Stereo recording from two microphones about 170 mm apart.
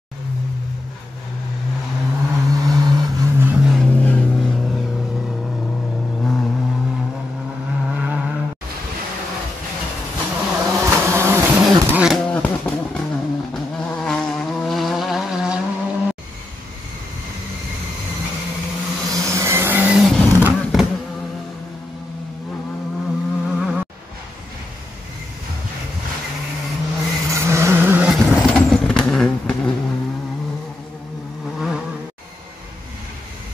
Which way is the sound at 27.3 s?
15° right (ahead or behind).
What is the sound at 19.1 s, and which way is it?
Vehicle, 15° right (ahead or behind).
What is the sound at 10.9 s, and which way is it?
Vehicle, 15° right (ahead or behind).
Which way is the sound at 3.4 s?
5° right (ahead or behind).